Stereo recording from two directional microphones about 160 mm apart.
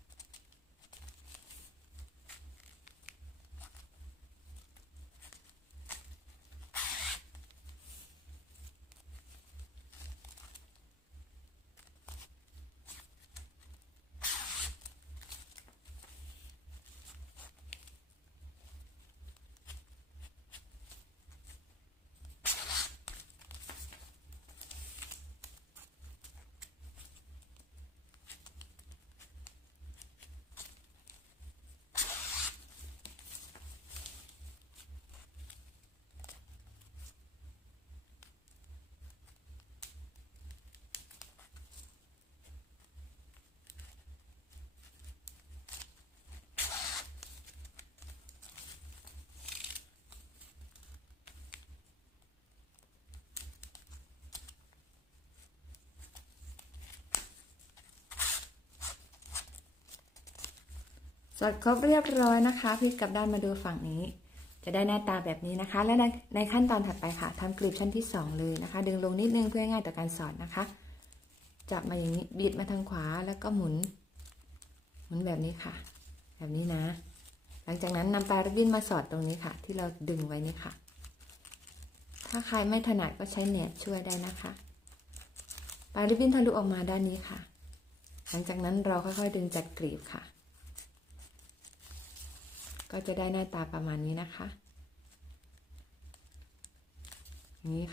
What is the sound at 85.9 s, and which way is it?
A woman's voice, 20° left (ahead or behind).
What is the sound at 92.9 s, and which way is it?
A woman's voice, 25° left (ahead or behind).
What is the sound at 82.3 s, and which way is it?
A woman's voice, 20° left (ahead or behind).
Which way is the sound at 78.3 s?
20° left (ahead or behind).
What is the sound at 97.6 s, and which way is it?
A woman's voice, 30° left (ahead or behind).